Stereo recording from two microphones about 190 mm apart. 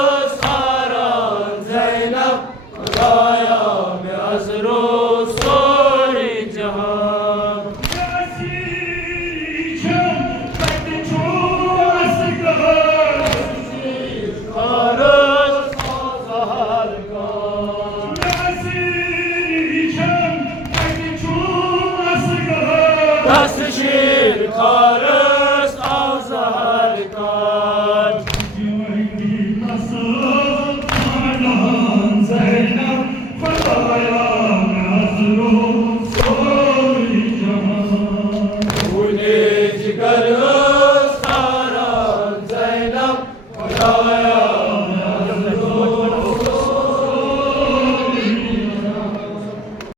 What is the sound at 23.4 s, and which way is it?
Chant, 10° left (ahead or behind).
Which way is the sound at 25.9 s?
10° right (ahead or behind).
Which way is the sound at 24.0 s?
25° left (ahead or behind).